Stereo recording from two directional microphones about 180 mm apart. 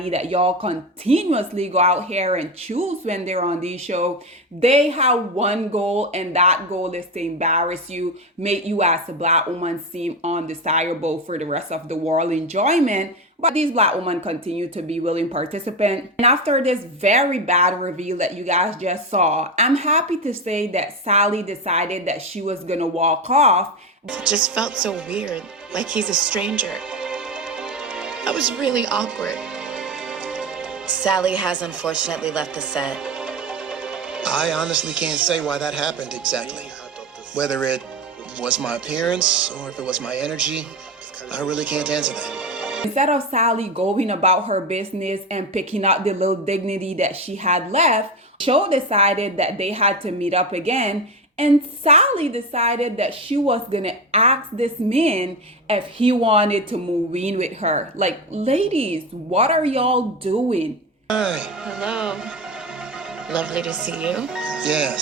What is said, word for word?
that y'all continuously go out here and choose when they're on the show. They have one goal, and that goal is to embarrass you, make you as a black woman seem undesirable for the rest of the world enjoyment. But these black women continue to be willing participants. And after this very bad reveal that you guys just saw, I'm happy to say that Sally decided that she was gonna walk off. It just felt so weird, like he's a stranger. That was really awkward. Sally has unfortunately left the set. I honestly can't say why that happened exactly. Whether it was my appearance or if it was my energy, I really can't answer that. Instead of Sally going about her business and picking up the little dignity that she had left, Joe decided that they had to meet up again. And Sally decided that she was going to ask this man if he wanted to move in with her. Like, ladies, what are y'all doing? Hi. Hello. Lovely to see you. Yes.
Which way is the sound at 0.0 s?
35° right (ahead or behind).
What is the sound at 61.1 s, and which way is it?
Speech, 5° right (ahead or behind).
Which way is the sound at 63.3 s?
5° right (ahead or behind).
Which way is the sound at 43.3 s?
35° right (ahead or behind).